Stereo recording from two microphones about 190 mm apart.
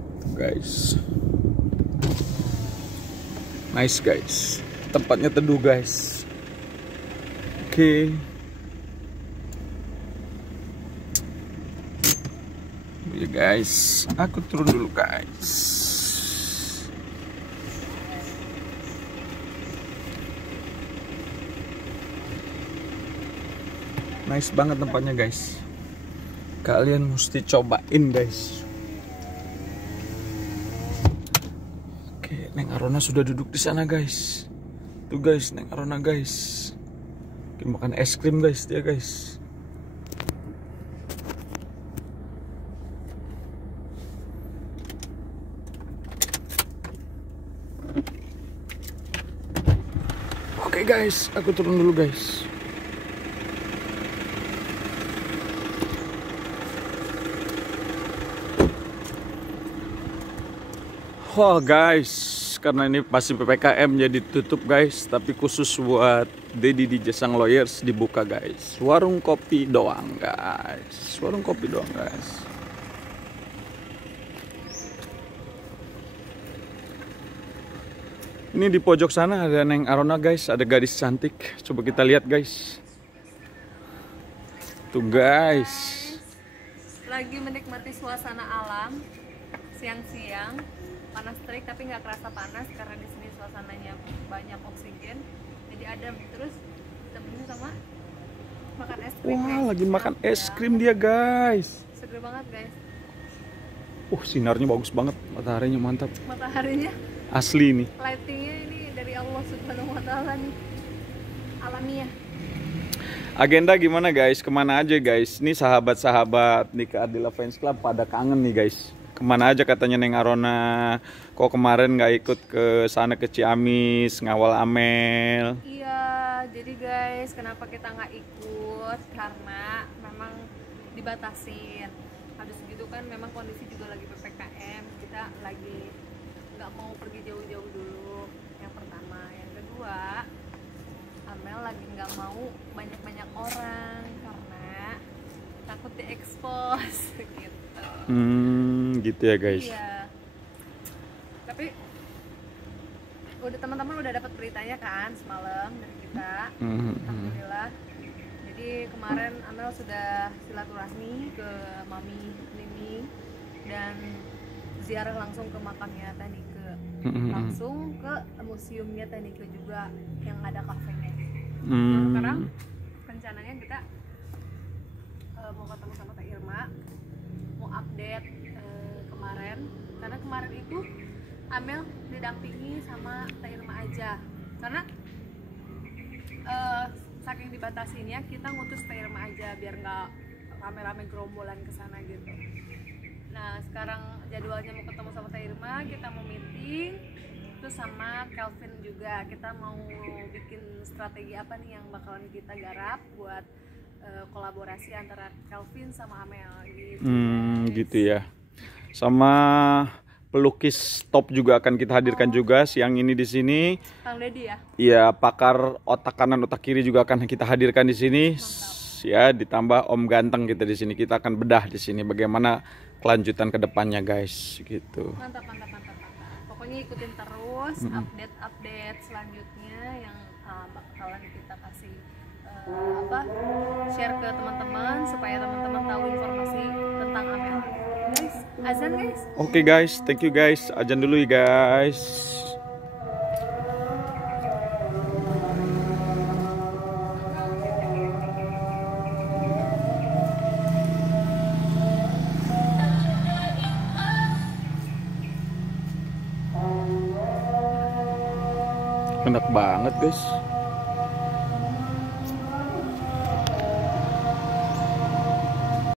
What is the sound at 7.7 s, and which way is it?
Speech, 5° left (ahead or behind).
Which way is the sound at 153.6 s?
Centre (ahead or behind).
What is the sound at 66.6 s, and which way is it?
Speech, centre (ahead or behind).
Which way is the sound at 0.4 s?
10° left (ahead or behind).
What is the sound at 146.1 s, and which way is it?
A woman's voice, centre (ahead or behind).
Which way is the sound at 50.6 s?
5° right (ahead or behind).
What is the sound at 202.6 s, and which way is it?
A man's voice, centre (ahead or behind).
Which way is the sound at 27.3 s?
20° left (ahead or behind).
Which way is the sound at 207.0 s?
Centre (ahead or behind).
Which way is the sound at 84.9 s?
Centre (ahead or behind).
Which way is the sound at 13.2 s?
5° right (ahead or behind).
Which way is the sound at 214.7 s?
10° left (ahead or behind).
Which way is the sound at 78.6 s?
Centre (ahead or behind).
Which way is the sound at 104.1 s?
5° left (ahead or behind).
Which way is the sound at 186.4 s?
5° left (ahead or behind).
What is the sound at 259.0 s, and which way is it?
Speech, 5° right (ahead or behind).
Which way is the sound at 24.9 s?
10° right (ahead or behind).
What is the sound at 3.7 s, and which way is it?
Speech, centre (ahead or behind).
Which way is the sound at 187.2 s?
Centre (ahead or behind).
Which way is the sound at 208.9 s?
5° left (ahead or behind).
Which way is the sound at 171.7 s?
Centre (ahead or behind).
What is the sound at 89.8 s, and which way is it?
Speech, 5° right (ahead or behind).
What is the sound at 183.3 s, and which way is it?
Speech, centre (ahead or behind).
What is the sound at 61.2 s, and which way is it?
Speech, centre (ahead or behind).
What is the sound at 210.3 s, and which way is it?
A man's voice, 10° left (ahead or behind).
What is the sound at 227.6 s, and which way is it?
A woman's voice, centre (ahead or behind).